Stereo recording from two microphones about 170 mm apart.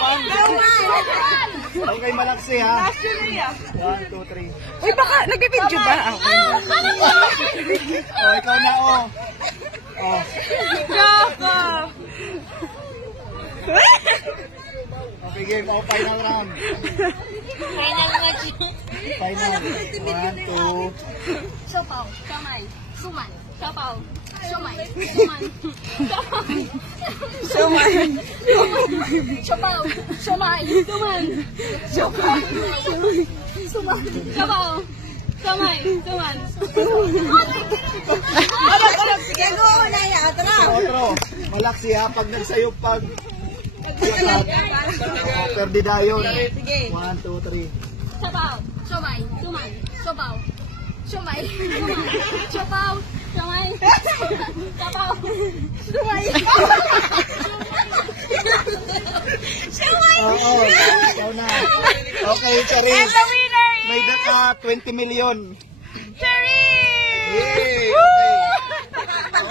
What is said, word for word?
Okay, malaksi ha. One, two, three. Uy, baka nag-video ba? Okay. Oh, ikaw na oh. Oh. Joko. Okay, game. Oh, final round. Final na siya. Final. One, two. Siopaw. Siomay. Suman. Siopaw. Siomay. Suman. Siomay. Siopaw. Siomay. Suman. Siopaw. Suman. Siopaw. Siomay. Suman. Orak, orak. Sige, go na yan. Atro. Atro. Malaksi ha. Pag nagsayop pag... Perdi dayon. One, two, three. Siopaw. Siomay. Suman. Siopaw. Siomay. Suman. Siopaw. Siomay. Siopaw. Siomay. Siomay. Oo. Ikaw na. Okay, Charis. May daka twenty million. Charis! Yay! Okay.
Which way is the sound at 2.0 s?
50° left (ahead or behind).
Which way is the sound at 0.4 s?
60° right (ahead or behind).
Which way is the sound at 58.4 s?
65° left (ahead or behind).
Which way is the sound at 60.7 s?
40° right (ahead or behind).